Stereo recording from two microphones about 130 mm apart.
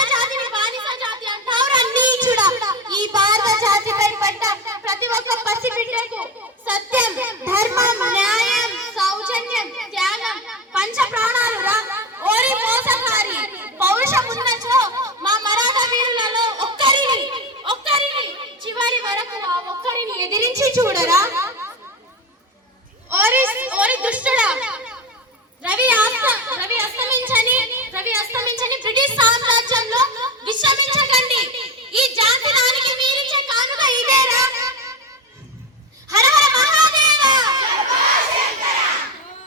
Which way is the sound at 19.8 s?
25° right (ahead or behind).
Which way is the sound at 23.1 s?
15° right (ahead or behind).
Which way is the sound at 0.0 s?
35° right (ahead or behind).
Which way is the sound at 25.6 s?
10° right (ahead or behind).